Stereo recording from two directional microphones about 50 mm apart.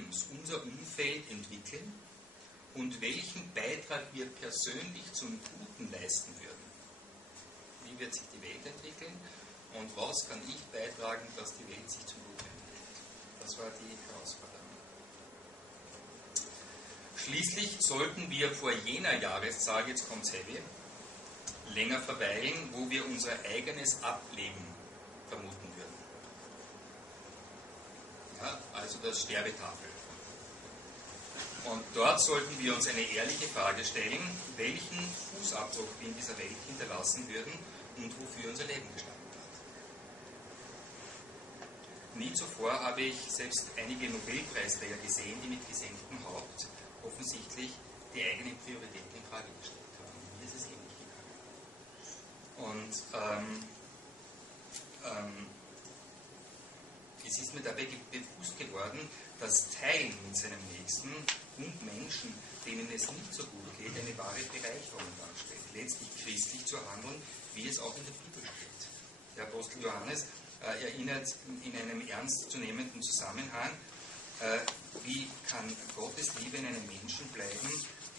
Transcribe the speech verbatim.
uns unser Umfeld entwickeln und welchen Beitrag wir persönlich zum Guten leisten würden. Wie wird sich die Welt entwickeln und was kann ich beitragen, dass die Welt sich zum Guten entwickelt? Das war die Herausforderung. Schließlich sollten wir vor jener Jahreszahl, jetzt kommt's heavy, länger verweilen, wo wir unser eigenes Ableben vermuten würden. Ja, also das Sterbetafel. Und dort sollten wir uns eine ehrliche Frage stellen, welchen Fußabdruck wir in dieser Welt hinterlassen würden und wofür unser Leben gestanden hat. Nie zuvor habe ich selbst einige Nobelpreisträger gesehen, die mit gesenktem Haupt offensichtlich die eigenen Prioritäten in Frage gestellt haben. Mir ist es ähnlich gegangen. Und ähm, ähm, es ist mir dabei bewusst geworden, dass Teilen mit seinem Nächsten und Menschen, denen es nicht so gut geht, eine wahre Bereicherung darstellt. Letztlich christlich zu handeln, wie es auch in der Bibel steht. Der Apostel Johannes äh, erinnert in einem ernstzunehmenden Zusammenhang, äh, wie kann Gottes Liebe in einem Menschen bleiben,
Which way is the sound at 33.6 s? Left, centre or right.
Centre.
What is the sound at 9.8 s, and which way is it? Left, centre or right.
Speech, centre.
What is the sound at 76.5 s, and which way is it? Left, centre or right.
A man's voice, centre.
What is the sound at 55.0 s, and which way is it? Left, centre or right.
Speech, centre.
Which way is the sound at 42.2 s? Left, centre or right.
Centre.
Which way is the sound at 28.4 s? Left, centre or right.
Centre.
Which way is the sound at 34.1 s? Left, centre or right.
Centre.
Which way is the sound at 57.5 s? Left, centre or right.
Centre.